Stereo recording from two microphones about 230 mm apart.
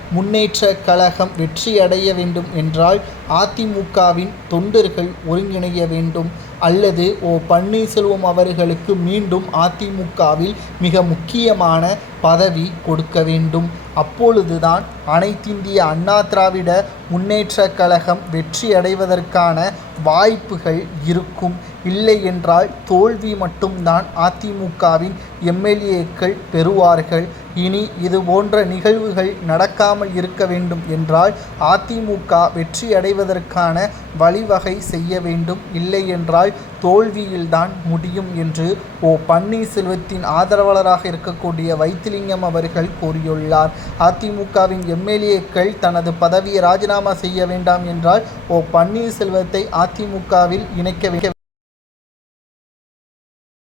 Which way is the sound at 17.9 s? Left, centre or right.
Centre.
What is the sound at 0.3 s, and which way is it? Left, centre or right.
Speech, left.